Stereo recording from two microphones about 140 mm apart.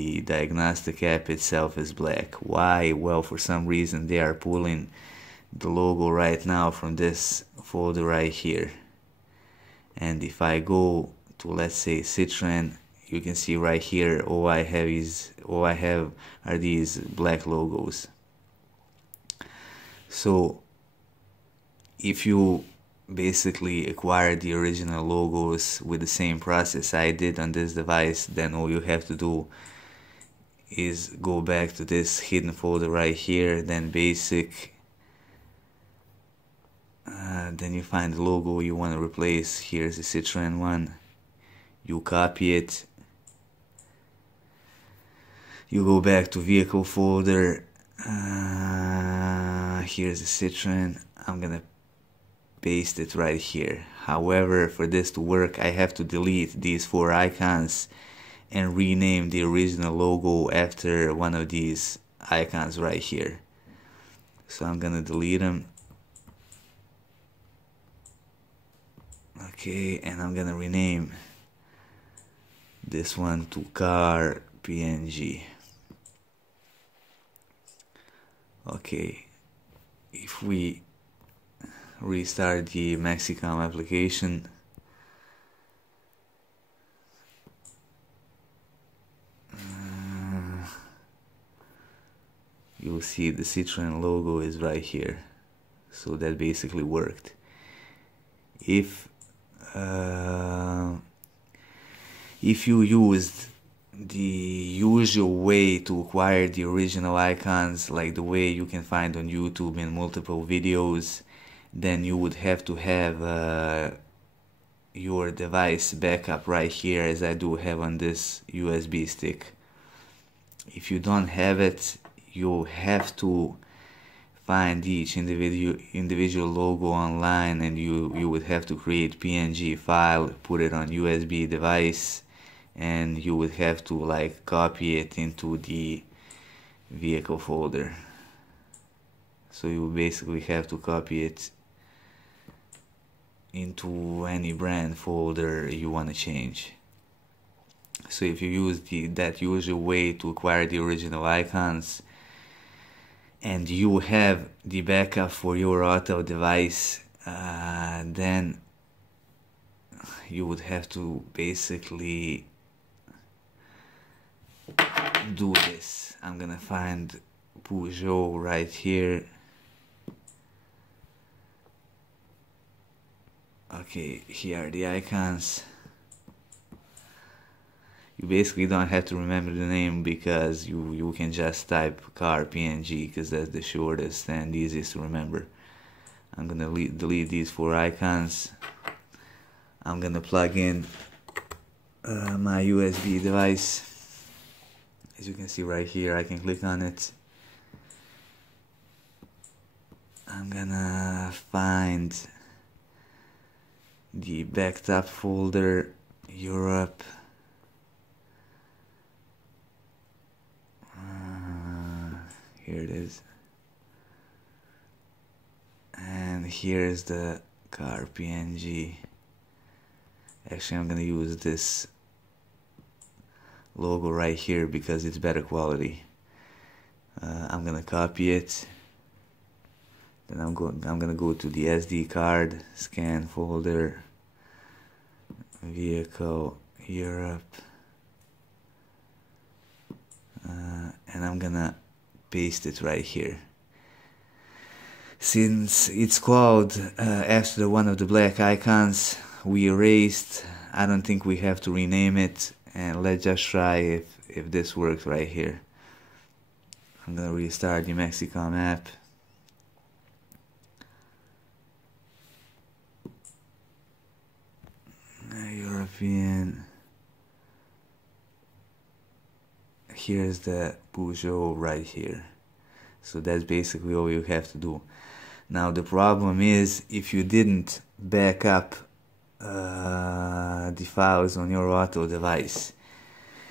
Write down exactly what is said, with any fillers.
The diagnostic app itself is black. Why? Well, for some reason they are pulling the logo right now from this folder right here. And if I go to, let's say, Citroen, you can see right here all I have is all I have are these black logos. So if you basically acquire the original logos with the same process I did on this device, then all you have to do is go back to this hidden folder right here, then basic, uh, then you find the logo you want to replace. Here's the Citroen one. You copy it, you go back to vehicle folder, uh, here's the Citroen. I'm gonna paste it right here. However, for this to work, I have to delete these four icons and rename the original logo after one of these icons right here. So I'm gonna delete them. Okay, and I'm gonna rename this one to car P N G. Okay, if we restart the Maxicom application, uh, you'll see the Citroen logo is right here. So that basically worked. If uh, if you used the usual way to acquire the original icons, like the way you can find on YouTube in multiple videos, then you would have to have uh, your device backup right here, as I do have on this U S B stick. If you don't have it, you have to find each individual individual logo online, and you you would have to create P N G file, put it on U S B device, and you would have to like copy it into the vehicle folder. So you basically have to copy it into any brand folder you want to change. So if you use the that usual way to acquire the original icons, and you have the backup for your auto device, uh, then you would have to basically do this. I'm gonna find Peugeot right here. Okay, here are the icons. You basically don't have to remember the name, because you, you can just type car P N G, because that's the shortest and easiest to remember. I'm gonna delete these four icons. I'm gonna plug in uh, my U S B device. As you can see right here, I can click on it. I'm gonna find the backed up folder, Europe. Uh, here it is. And here's the car P N G. Actually, I'm gonna use this logo right here because it's better quality. Uh, I'm gonna copy it. Then I'm going. I'm gonna go to the S D card, scan folder, vehicle, Europe, uh, and I'm gonna paste it right here. Since it's called uh, after one of the black icons we erased, I don't think we have to rename it. And let's just try if if this works right here. I'm gonna restart the Maxicom app. European. Here's the Peugeot right here. So that's basically all you have to do. Now the problem is, if you didn't back up uh, the files on your auto device,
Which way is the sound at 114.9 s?
Centre (ahead or behind).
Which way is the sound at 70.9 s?
Centre (ahead or behind).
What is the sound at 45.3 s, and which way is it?
Speech, centre (ahead or behind).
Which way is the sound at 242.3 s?
Centre (ahead or behind).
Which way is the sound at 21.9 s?
5° right (ahead or behind).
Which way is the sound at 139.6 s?
5° right (ahead or behind).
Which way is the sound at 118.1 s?
Centre (ahead or behind).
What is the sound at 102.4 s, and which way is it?
Speech, 5° right (ahead or behind).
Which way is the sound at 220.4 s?
5° left (ahead or behind).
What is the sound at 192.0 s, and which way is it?
Speech, 10° left (ahead or behind).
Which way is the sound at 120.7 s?
5° right (ahead or behind).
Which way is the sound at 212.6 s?
5° left (ahead or behind).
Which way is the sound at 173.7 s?
5° right (ahead or behind).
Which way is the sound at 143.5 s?
Centre (ahead or behind).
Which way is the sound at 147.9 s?
5° right (ahead or behind).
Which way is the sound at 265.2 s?
15° left (ahead or behind).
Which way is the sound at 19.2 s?
Centre (ahead or behind).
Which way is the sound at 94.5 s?
10° right (ahead or behind).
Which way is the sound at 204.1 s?
5° left (ahead or behind).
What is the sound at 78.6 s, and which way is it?
Speech, 5° right (ahead or behind).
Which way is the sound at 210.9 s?
5° left (ahead or behind).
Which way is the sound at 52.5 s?
Centre (ahead or behind).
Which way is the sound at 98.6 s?
5° right (ahead or behind).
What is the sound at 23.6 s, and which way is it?
Speech, 5° left (ahead or behind).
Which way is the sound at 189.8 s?
Centre (ahead or behind).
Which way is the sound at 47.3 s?
Centre (ahead or behind).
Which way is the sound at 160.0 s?
5° right (ahead or behind).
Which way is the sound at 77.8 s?
5° right (ahead or behind).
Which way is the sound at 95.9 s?
5° right (ahead or behind).